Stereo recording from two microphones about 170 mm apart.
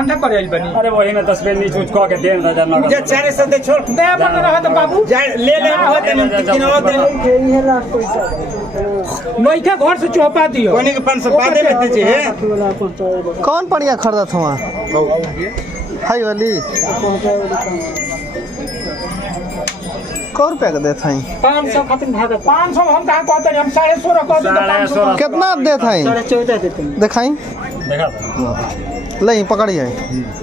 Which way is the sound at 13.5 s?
20° right (ahead or behind).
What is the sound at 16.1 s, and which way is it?
A man's voice, 15° right (ahead or behind).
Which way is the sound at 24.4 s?
10° right (ahead or behind).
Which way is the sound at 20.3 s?
20° left (ahead or behind).